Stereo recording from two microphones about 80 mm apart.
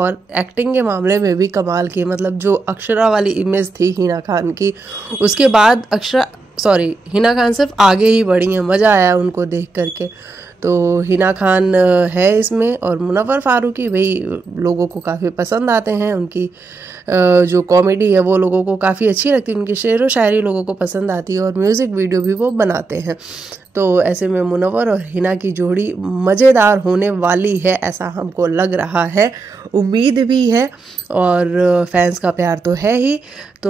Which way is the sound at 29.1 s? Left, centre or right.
Right.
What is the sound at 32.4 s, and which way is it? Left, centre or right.
Speech, right.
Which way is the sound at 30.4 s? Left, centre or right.
Right.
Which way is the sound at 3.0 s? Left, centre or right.
Centre.